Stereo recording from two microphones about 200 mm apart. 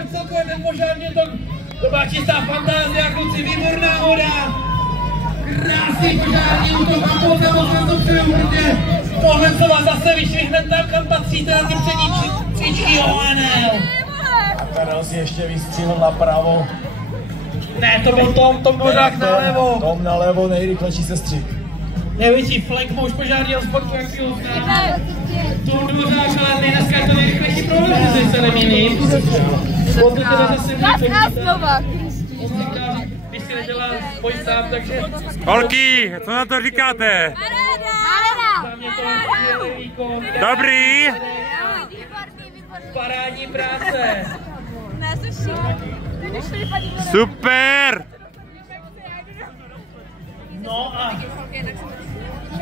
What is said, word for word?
Spokojnym pożarnie to zobaczcie ta fantazja, kluczywi Murnaura. Krásný požární útok a poté možná to přeúhrně. Tohle se vás zase vyšvihne, tam patříte na ty přední příčky, Johanel. A Karel si ještě vystřihl napravo. Ne, to byl Tom, Tom Božák nalevo. Tom nalevo, nejrychlejší sestřih. Největší flek už požárního spotku, jak si ho zná. Tom Božák, ale dneska je to nejrychlejší problém, že se nemíní. Potom teda zase když si nedělá boj sám, takže... Holky, co na to říkáte? Dobrý! Parádní práce! Super! No a...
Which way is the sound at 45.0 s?
20° left (ahead or behind).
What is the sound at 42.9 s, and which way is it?
Speech, 45° left (ahead or behind).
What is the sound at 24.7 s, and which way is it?
Speech, 25° right (ahead or behind).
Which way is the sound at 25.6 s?
90° left.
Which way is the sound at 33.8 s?
70° left (ahead or behind).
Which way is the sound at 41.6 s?
30° left (ahead or behind).